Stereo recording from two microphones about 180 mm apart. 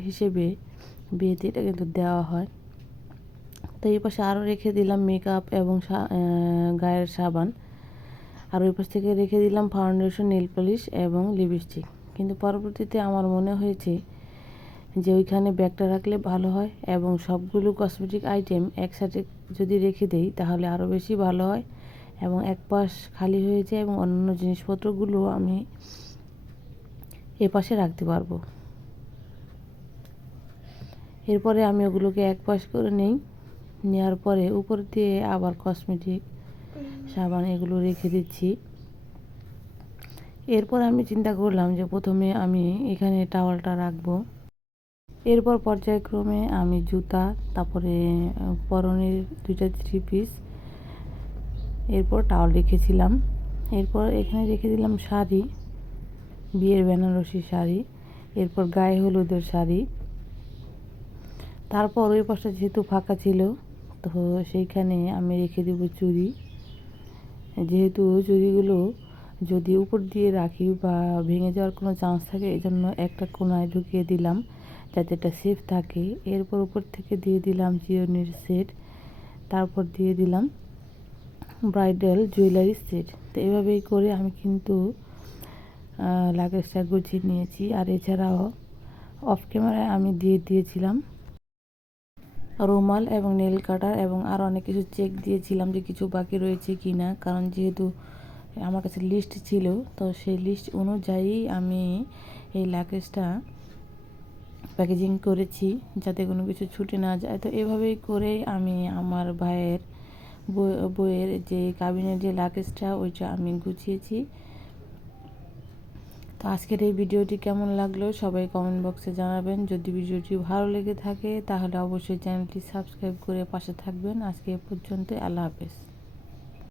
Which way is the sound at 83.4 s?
5° right (ahead or behind).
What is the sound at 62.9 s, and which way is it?
Speech, 10° left (ahead or behind).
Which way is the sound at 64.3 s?
10° right (ahead or behind).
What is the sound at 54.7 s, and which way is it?
Speech, 10° right (ahead or behind).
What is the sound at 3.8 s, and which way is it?
Speech, centre (ahead or behind).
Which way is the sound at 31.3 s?
Centre (ahead or behind).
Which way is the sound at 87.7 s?
10° left (ahead or behind).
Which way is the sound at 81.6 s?
5° right (ahead or behind).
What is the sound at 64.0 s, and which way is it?
Speech, 10° left (ahead or behind).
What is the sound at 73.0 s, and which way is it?
Speech, 10° left (ahead or behind).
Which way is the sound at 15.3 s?
5° right (ahead or behind).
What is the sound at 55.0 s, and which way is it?
Speech, 10° left (ahead or behind).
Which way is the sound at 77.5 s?
10° right (ahead or behind).